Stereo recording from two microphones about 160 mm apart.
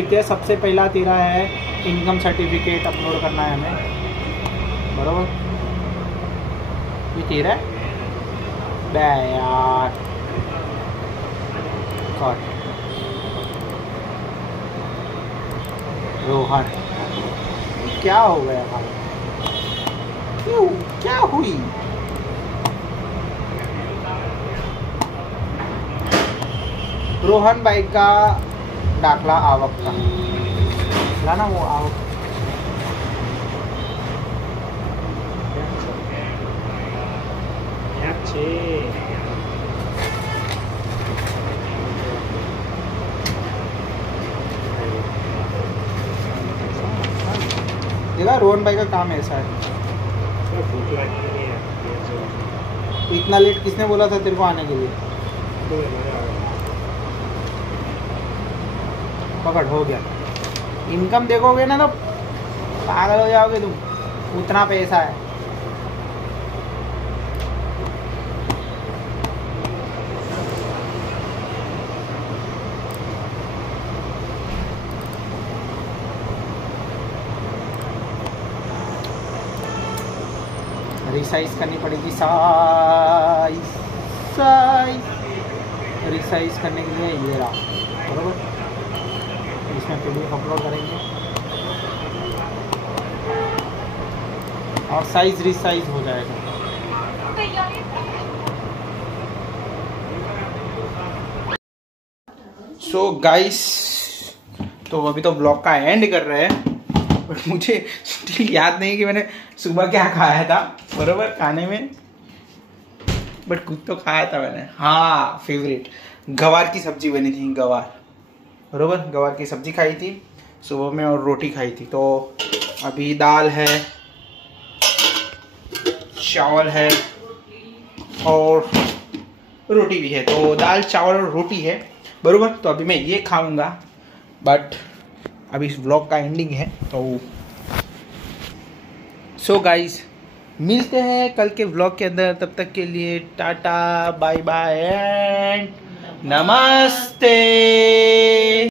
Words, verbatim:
सबसे पहला तेरा है इनकम सर्टिफिकेट अपलोड करना है हमें, बराबर। ये तेरा है बे यार कट रोहन, क्या हो गया भाई, क्यों क्या हुई? रोहन भाई का दाखला आवक का लाना, वो आवक देखा, रोहन भाई का काम ऐसा है। इतना लेट किसने बोला था तेरे को आने के लिए? पकड़, हो गया। इनकम देखोगे ना तो पागल हो जाओगे तुम, उतना पैसा है। रिसाइज करनी पड़ेगी, साइज साइज रिसाइज करने के लिए ये रहा, बराबर। इसमें पीडीएफ अपलोड करेंगे और साइज रिसाइज हो जाएगा। सो so गाइस, तो अभी तो ब्लॉग का एंड कर रहे हैं, बट मुझे स्टिल याद नहीं कि मैंने सुबह क्या खाया था, बराबर, खाने में। बट कुछ तो खाया था मैंने, हाँ, फेवरेट गवार की सब्जी बनी थी, गवार, बराबर। गवार की सब्जी खाई थी सुबह में और रोटी खाई थी। तो अभी दाल है, चावल है और रोटी भी है। तो दाल चावल और रोटी है, बराबर। तो अभी मैं ये खाऊंगा, बट अभी इस व्लॉग का एंडिंग है। तो सो गाइस, मिलते हैं कल के व्लॉग के अंदर। तब तक के लिए टाटा बाय बाय एंड नमस्ते।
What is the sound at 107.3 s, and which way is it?
Speech, 10° left (ahead or behind).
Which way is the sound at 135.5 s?
5° left (ahead or behind).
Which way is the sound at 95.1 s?
25° left (ahead or behind).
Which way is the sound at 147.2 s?
5° left (ahead or behind).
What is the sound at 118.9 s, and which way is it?
Speech, 5° left (ahead or behind).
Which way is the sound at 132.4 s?
20° left (ahead or behind).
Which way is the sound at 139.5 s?
10° left (ahead or behind).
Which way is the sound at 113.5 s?
10° left (ahead or behind).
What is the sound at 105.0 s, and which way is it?
Speech, 5° left (ahead or behind).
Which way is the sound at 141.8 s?
10° left (ahead or behind).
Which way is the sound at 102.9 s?
Centre (ahead or behind).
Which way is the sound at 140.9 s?
30° left (ahead or behind).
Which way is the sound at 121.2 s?
Centre (ahead or behind).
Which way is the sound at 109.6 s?
15° left (ahead or behind).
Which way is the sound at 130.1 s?
10° left (ahead or behind).